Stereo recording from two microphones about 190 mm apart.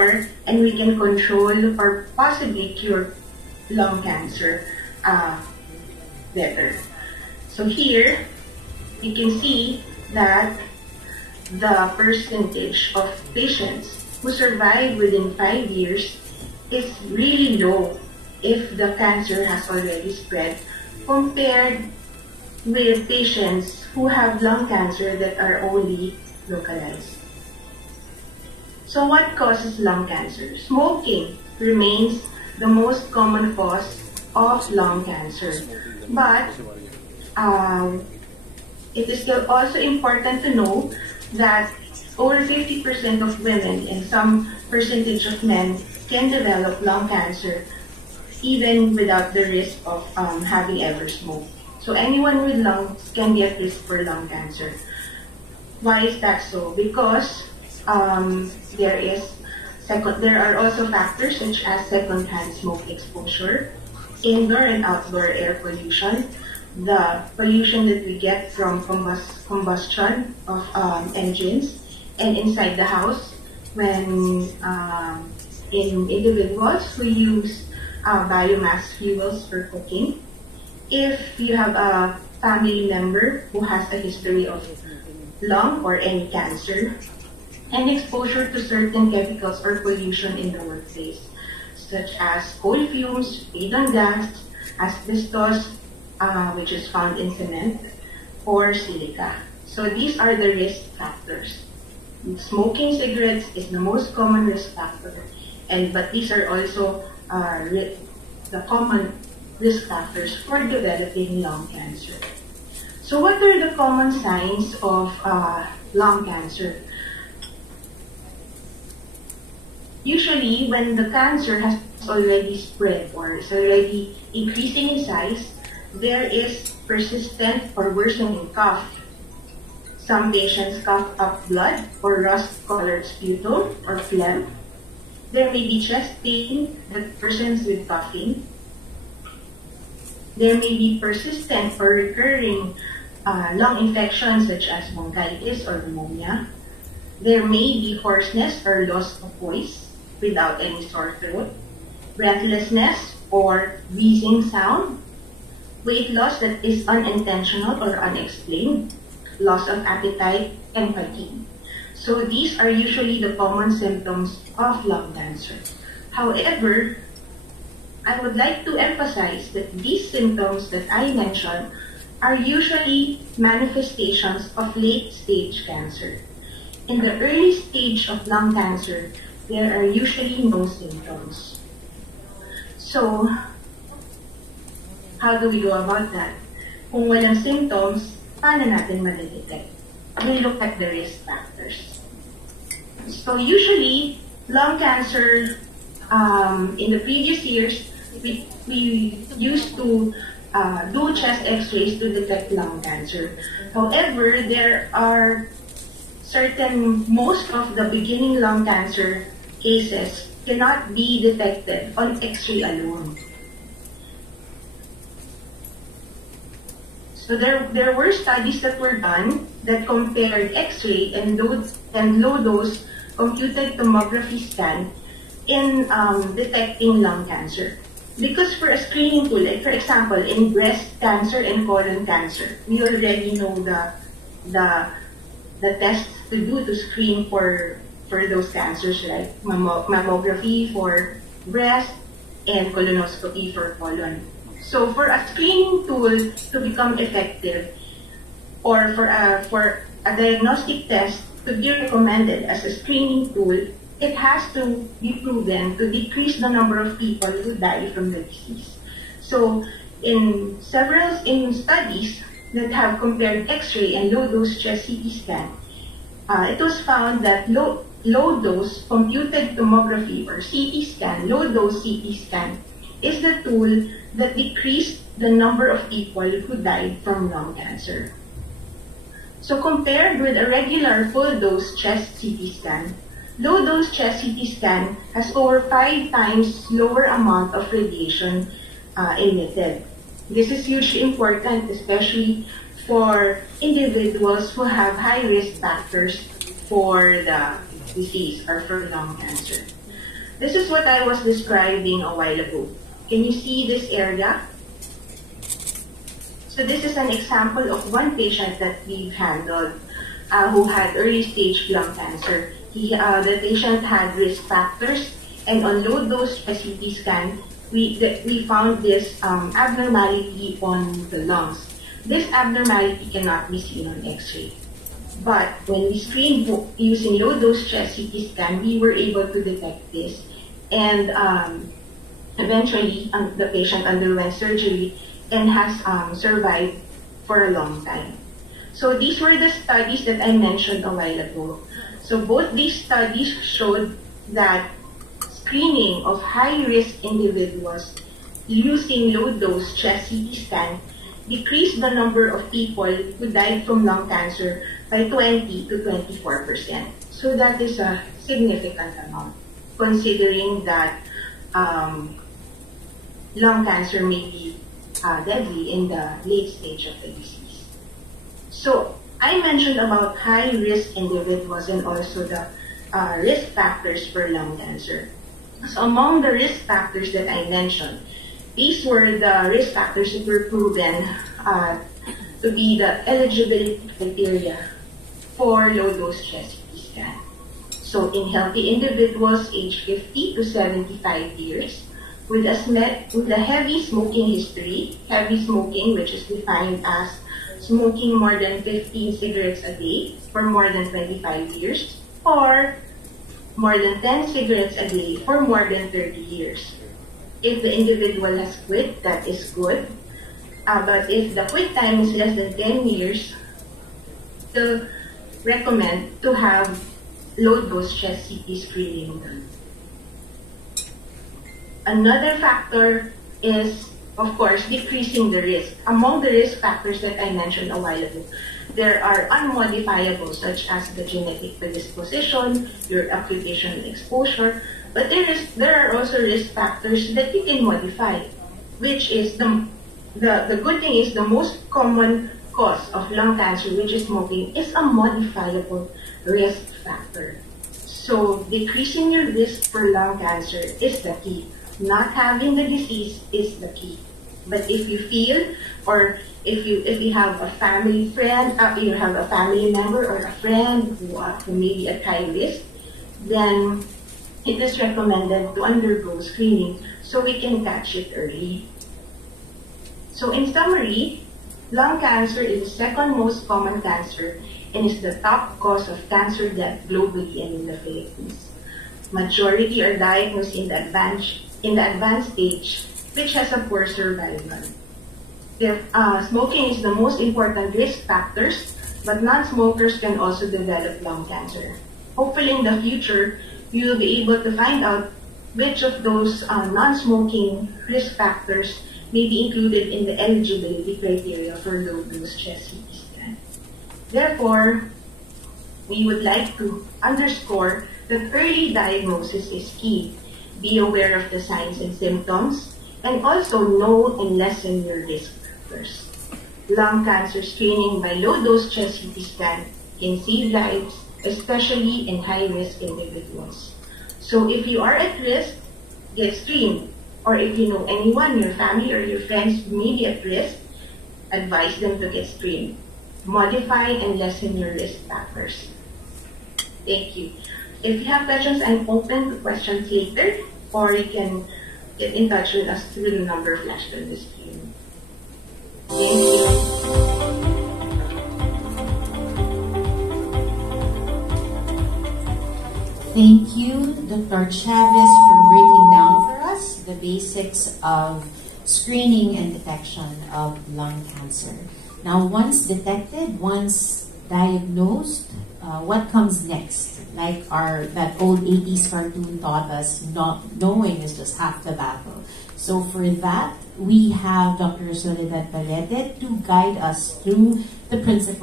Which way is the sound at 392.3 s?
20° right (ahead or behind).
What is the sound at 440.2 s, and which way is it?
A woman's voice, 20° right (ahead or behind).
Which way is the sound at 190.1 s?
20° right (ahead or behind).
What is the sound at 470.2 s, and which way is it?
A woman's voice, 20° right (ahead or behind).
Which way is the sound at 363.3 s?
20° right (ahead or behind).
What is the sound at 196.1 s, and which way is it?
A woman's voice, 20° right (ahead or behind).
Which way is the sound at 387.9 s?
20° right (ahead or behind).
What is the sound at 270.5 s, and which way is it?
A woman's voice, 20° right (ahead or behind).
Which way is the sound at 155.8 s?
20° right (ahead or behind).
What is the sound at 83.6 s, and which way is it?
Speech, 20° right (ahead or behind).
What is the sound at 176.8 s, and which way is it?
A woman's voice, 20° right (ahead or behind).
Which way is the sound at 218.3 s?
20° right (ahead or behind).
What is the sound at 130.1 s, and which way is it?
A woman's voice, 20° right (ahead or behind).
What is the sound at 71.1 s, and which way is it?
Speech, 20° right (ahead or behind).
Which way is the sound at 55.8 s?
20° right (ahead or behind).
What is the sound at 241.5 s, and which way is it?
A woman's voice, 20° right (ahead or behind).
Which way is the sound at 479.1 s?
20° right (ahead or behind).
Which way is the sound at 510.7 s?
20° right (ahead or behind).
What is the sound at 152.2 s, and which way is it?
A woman's voice, 20° right (ahead or behind).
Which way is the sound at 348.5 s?
20° right (ahead or behind).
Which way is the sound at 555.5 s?
20° right (ahead or behind).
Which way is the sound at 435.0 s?
20° right (ahead or behind).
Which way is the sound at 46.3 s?
20° right (ahead or behind).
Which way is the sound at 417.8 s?
20° right (ahead or behind).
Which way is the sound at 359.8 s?
20° right (ahead or behind).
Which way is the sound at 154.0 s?
20° right (ahead or behind).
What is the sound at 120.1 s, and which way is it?
A woman's voice, 20° right (ahead or behind).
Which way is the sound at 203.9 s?
20° right (ahead or behind).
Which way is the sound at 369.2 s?
20° right (ahead or behind).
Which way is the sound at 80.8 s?
20° right (ahead or behind).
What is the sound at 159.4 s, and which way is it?
A woman's voice, 20° right (ahead or behind).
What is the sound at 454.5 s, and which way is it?
A woman's voice, 20° right (ahead or behind).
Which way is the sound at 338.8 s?
20° right (ahead or behind).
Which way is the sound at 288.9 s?
20° right (ahead or behind).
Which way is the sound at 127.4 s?
20° right (ahead or behind).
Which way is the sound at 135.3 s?
20° right (ahead or behind).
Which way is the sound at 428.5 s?
20° right (ahead or behind).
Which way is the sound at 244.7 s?
20° right (ahead or behind).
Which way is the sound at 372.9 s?
20° right (ahead or behind).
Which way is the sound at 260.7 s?
20° right (ahead or behind).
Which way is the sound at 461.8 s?
20° right (ahead or behind).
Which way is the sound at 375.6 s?
20° right (ahead or behind).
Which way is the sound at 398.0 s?
20° right (ahead or behind).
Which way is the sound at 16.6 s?
20° right (ahead or behind).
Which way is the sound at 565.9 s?
20° right (ahead or behind).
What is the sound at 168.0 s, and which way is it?
A woman's voice, 20° right (ahead or behind).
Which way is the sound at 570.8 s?
20° right (ahead or behind).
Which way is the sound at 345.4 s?
20° right (ahead or behind).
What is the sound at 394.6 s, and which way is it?
A woman's voice, 20° right (ahead or behind).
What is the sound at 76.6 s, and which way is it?
Speech, 20° right (ahead or behind).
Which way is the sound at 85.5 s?
20° right (ahead or behind).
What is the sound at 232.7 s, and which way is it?
A woman's voice, 20° right (ahead or behind).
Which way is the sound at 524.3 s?
20° right (ahead or behind).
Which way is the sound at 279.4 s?
20° right (ahead or behind).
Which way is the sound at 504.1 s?
20° right (ahead or behind).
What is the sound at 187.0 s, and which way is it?
A woman's voice, 20° right (ahead or behind).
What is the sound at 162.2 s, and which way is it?
A woman's voice, 20° right (ahead or behind).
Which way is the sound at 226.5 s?
20° right (ahead or behind).